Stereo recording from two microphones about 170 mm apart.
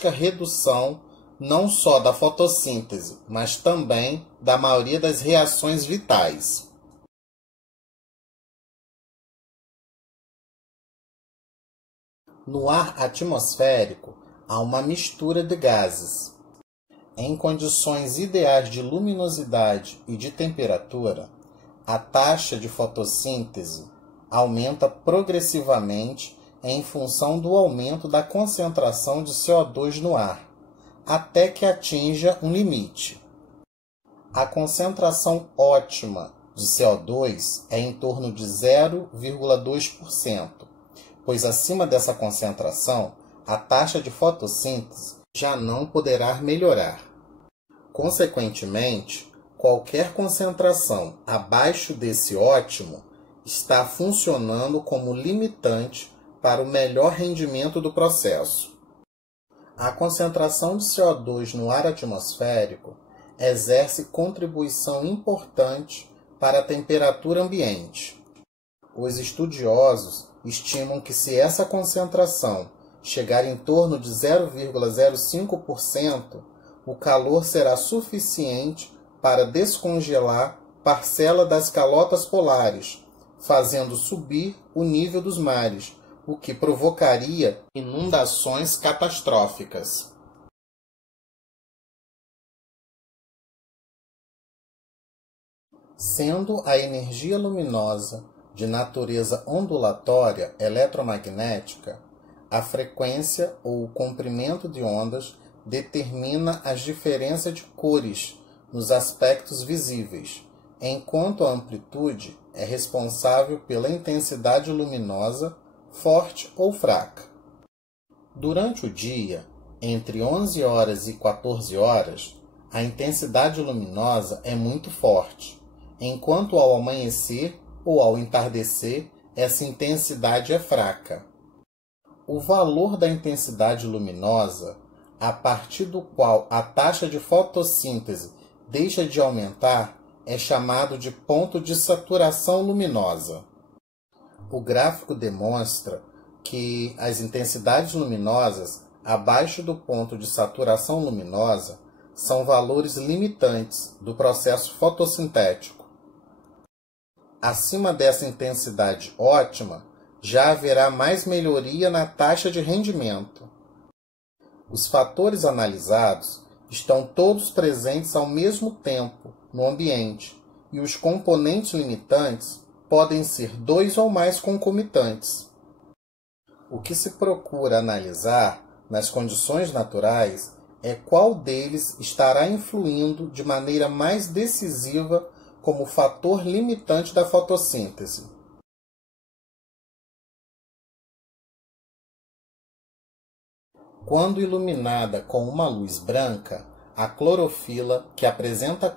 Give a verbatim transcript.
redução não só da fotossíntese, mas também da maioria das reações vitais. No ar atmosférico, há uma mistura de gases. Em condições ideais de luminosidade e de temperatura, a taxa de fotossíntese aumenta progressivamente em função do aumento da concentração de C O dois no ar, até que atinja um limite. A concentração ótima de C O dois é em torno de zero vírgula dois por cento, pois acima dessa concentração, a taxa de fotossíntese já não poderá melhorar. Consequentemente, qualquer concentração abaixo desse ótimo está funcionando como limitante para o melhor rendimento do processo. A concentração de C O dois no ar atmosférico exerce contribuição importante para a temperatura ambiente. Os estudiosos estimam que, se essa concentração chegar em torno de zero vírgula zero cinco por cento, o calor será suficiente para descongelar parcela das calotas polares, fazendo subir o nível dos mares, o que provocaria inundações catastróficas. Sendo a energia luminosa de natureza ondulatória eletromagnética, a frequência ou o comprimento de ondas determina as diferenças de cores nos aspectos visíveis, enquanto a amplitude é responsável pela intensidade luminosa, forte ou fraca. Durante o dia, entre onze horas e quatorze horas, a intensidade luminosa é muito forte, enquanto ao amanhecer ou ao entardecer, essa intensidade é fraca. O valor da intensidade luminosa, a partir do qual a taxa de fotossíntese deixa de aumentar, é chamado de ponto de saturação luminosa. O gráfico demonstra que as intensidades luminosas abaixo do ponto de saturação luminosa são valores limitantes do processo fotossintético. Acima dessa intensidade ótima, já haverá mais melhoria na taxa de rendimento. Os fatores analisados estão todos presentes ao mesmo tempo no ambiente, e os componentes limitantes podem ser dois ou mais concomitantes. O que se procura analisar nas condições naturais é qual deles estará influindo de maneira mais decisiva como fator limitante da fotossíntese. Quando iluminada com uma luz branca, a clorofila, que apresenta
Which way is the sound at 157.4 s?
55° left (ahead or behind).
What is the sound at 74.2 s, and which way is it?
Speech, 60° left (ahead or behind).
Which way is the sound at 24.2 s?
50° left (ahead or behind).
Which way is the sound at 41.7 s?
45° left (ahead or behind).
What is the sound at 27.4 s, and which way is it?
Speech, 50° left (ahead or behind).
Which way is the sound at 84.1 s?
60° left (ahead or behind).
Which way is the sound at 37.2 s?
50° left (ahead or behind).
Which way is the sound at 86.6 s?
55° left (ahead or behind).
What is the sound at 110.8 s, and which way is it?
Speech, 50° left (ahead or behind).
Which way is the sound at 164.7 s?
55° left (ahead or behind).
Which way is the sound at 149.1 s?
50° left (ahead or behind).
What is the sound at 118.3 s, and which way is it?
Speech, 50° left (ahead or behind).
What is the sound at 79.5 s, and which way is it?
Speech, 55° left (ahead or behind).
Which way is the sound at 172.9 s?
55° left (ahead or behind).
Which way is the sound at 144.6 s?
50° left (ahead or behind).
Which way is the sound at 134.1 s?
55° left (ahead or behind).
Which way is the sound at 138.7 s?
50° left (ahead or behind).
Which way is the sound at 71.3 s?
55° left (ahead or behind).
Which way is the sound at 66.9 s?
55° left (ahead or behind).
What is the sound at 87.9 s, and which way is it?
Speech, 45° left (ahead or behind).